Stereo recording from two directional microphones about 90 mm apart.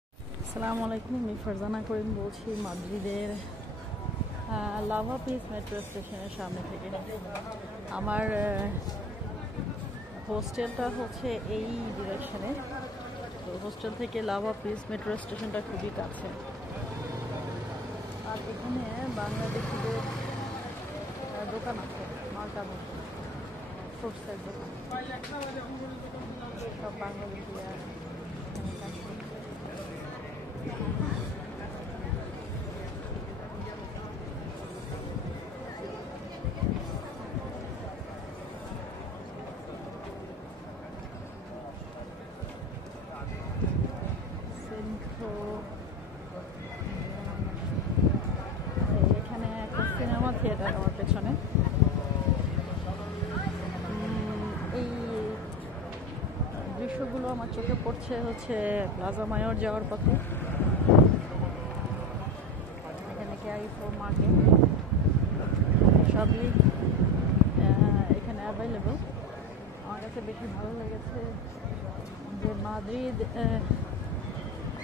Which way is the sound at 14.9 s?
10° left (ahead or behind).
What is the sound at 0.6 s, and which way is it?
A woman's voice, 25° right (ahead or behind).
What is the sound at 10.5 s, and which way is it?
Speech, 5° right (ahead or behind).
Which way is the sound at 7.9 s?
15° right (ahead or behind).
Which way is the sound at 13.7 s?
Centre (ahead or behind).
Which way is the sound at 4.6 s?
15° right (ahead or behind).